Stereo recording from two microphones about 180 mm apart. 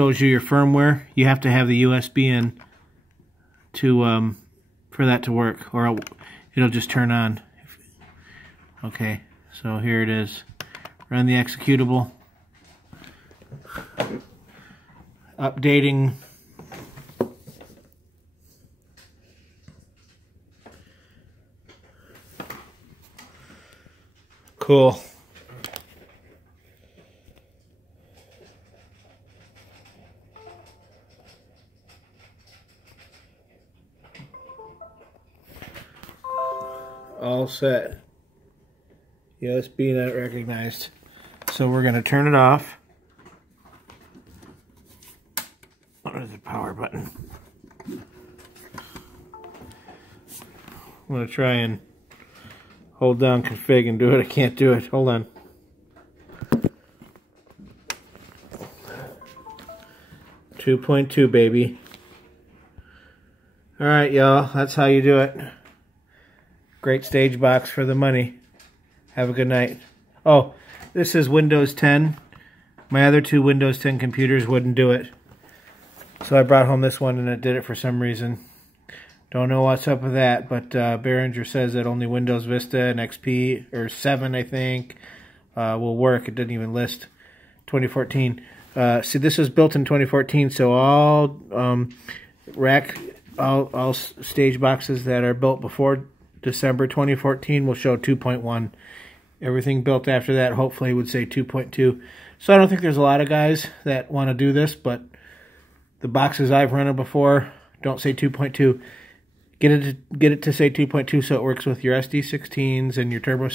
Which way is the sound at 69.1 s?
10° left (ahead or behind).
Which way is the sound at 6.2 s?
10° right (ahead or behind).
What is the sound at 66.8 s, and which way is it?
Speech, 5° left (ahead or behind).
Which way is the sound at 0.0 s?
5° right (ahead or behind).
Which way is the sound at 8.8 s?
10° right (ahead or behind).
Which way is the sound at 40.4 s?
30° right (ahead or behind).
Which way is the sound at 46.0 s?
10° right (ahead or behind).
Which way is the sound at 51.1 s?
5° left (ahead or behind).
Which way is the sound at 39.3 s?
10° right (ahead or behind).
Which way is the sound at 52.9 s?
10° left (ahead or behind).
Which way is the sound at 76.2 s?
15° left (ahead or behind).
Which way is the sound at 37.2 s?
5° right (ahead or behind).